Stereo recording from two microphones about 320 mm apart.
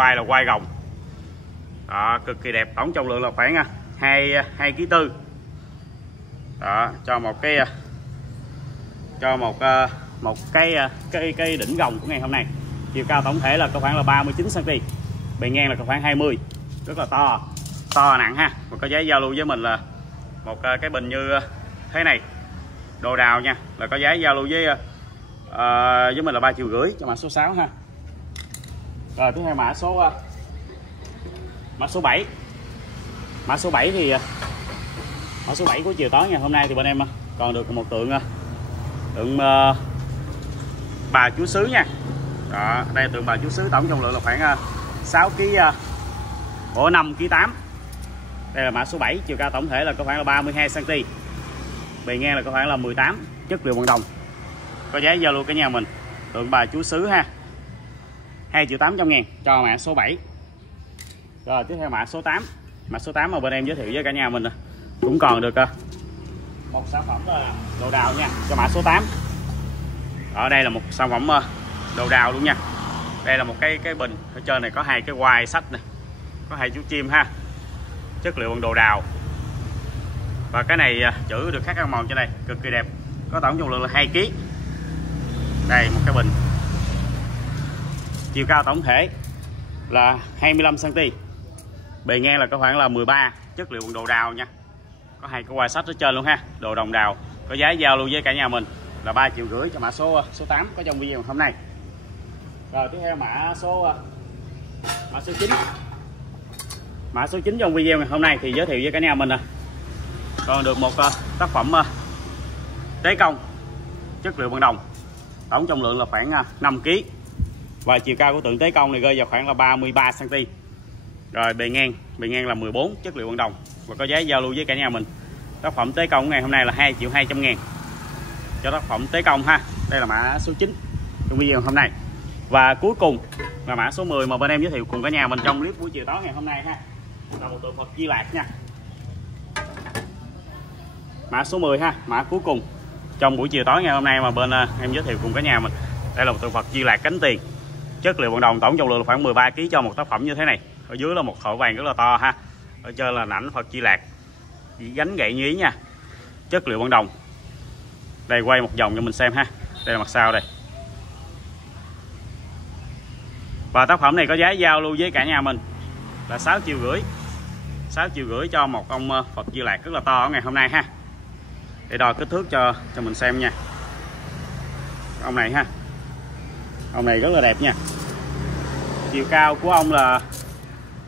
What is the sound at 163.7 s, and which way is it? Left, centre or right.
Speech, centre.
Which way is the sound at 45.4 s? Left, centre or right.
Centre.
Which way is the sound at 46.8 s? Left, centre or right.
Centre.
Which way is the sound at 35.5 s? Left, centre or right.
Left.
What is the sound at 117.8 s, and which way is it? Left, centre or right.
Speech, left.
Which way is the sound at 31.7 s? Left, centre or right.
Centre.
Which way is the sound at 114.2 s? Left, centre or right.
Centre.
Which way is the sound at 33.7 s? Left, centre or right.
Centre.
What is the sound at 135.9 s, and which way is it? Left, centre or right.
Speech, centre.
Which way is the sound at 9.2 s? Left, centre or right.
Centre.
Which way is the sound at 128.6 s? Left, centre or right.
Centre.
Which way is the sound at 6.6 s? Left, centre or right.
Centre.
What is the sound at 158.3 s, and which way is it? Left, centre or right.
A man's voice, centre.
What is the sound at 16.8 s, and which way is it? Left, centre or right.
A man's voice, centre.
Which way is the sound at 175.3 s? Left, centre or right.
Centre.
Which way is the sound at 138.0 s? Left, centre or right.
Centre.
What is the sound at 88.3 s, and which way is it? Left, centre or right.
Speech, centre.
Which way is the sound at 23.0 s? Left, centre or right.
Centre.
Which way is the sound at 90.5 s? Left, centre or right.
Left.